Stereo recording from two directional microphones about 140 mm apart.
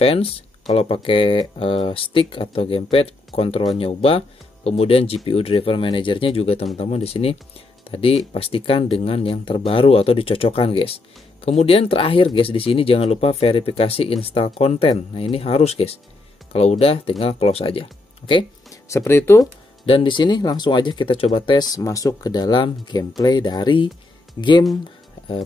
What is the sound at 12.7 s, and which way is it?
Speech, 45° left (ahead or behind).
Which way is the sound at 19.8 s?
35° left (ahead or behind).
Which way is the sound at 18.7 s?
20° left (ahead or behind).